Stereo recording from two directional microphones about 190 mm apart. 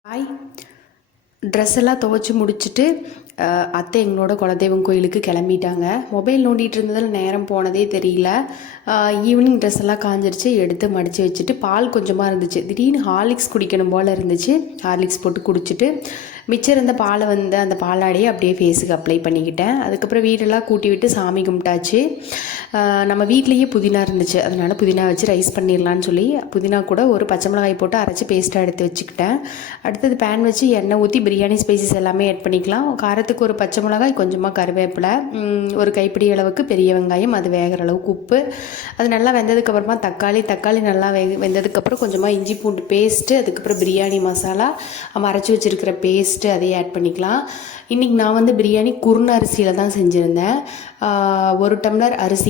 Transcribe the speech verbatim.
Hi. Dress எல்லாம் துவைச்சி முடிச்சுட்டு அத்தை எங்களோட குலதெய்வம் கோயிலுக்கு கிளம்பிட்டாங்க. மொபைல் நோண்டிகிட்டு இருந்ததில் நேரம் போனதே தெரியல. ஈவினிங் ட்ரெஸ் எல்லாம் காஞ்சிருச்சு, எடுத்து மடித்து வச்சுட்டு பால் கொஞ்சமாக இருந்துச்சு. திடீர்னு ஹார்லிக்ஸ் குடிக்கணும் போல் இருந்துச்சு. ஹார்லிக்ஸ் போட்டு குடிச்சிட்டு மிச்சம் இருந்த பாலை வந்து அந்த பாலாடையே அப்படியே ஃபேஸுக்கு அப்ளை பண்ணிக்கிட்டேன். அதுக்கப்புறம் வீடெல்லாம் கூட்டி விட்டு சாமி கும்பிட்டாச்சு. நம்ம வீட்லேயே புதினா இருந்துச்சு, அதனால் புதினா வச்சு ரைஸ் பண்ணிடலான்னு சொல்லி புதினா கூட ஒரு பச்சை மிளகாய் போட்டு அரைச்சி பேஸ்ட்டாக எடுத்து வச்சுக்கிட்டேன். அடுத்தது பேன் வச்சு எண்ணெய் ஊற்றி பிரியாணி ஸ்பைசஸ் எல்லாமே ஆட் பண்ணிக்கலாம். காரத்துக்கு ஒரு பச்சை மிளகாய், கொஞ்சமாக கருவேப்பிலை, ஒரு கைப்பிடி அளவுக்கு பெரிய வெங்காயம், அது வேகிற அளவுக்கு உப்பு, அது நல்லா வெந்ததுக்கப்புறமா தக்காளி தக்காளி நல்லா வெ வெந்ததுக்கப்புறம் கொஞ்சமாக இஞ்சி பூண்டு பேஸ்ட்டு, அதுக்கப்புறம் பிரியாணி மசாலா, நம்ம அரைச்சி வச்சுருக்கிற பேஸ்ட்டு அதையே ஆட் பண்ணிக்கலாம். இன்றைக்கி நான் வந்து பிரியாணி குருண அரிசியில் தான் செஞ்சுருந்தேன். ஒரு டம்ளர் அரிசி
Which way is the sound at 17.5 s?
45° left (ahead or behind).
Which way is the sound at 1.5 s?
50° left (ahead or behind).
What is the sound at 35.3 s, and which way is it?
A woman's voice, 35° left (ahead or behind).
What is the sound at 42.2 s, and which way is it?
A woman's voice, 35° left (ahead or behind).